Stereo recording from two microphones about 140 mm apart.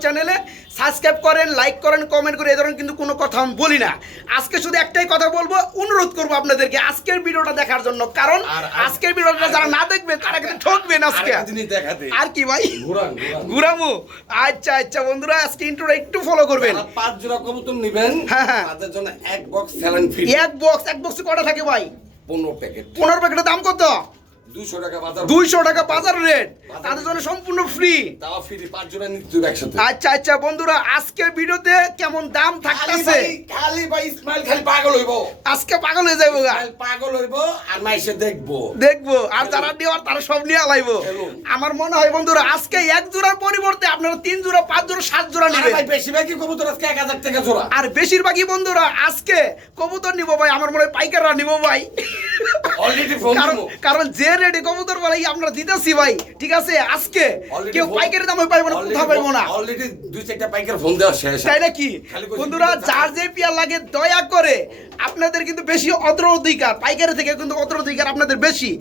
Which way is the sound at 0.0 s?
Centre (ahead or behind).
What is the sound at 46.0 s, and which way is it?
Speech, 30° right (ahead or behind).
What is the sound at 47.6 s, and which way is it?
A woman's voice, centre (ahead or behind).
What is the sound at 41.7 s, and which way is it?
A man's voice, 20° right (ahead or behind).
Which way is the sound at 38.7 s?
Centre (ahead or behind).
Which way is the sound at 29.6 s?
5° right (ahead or behind).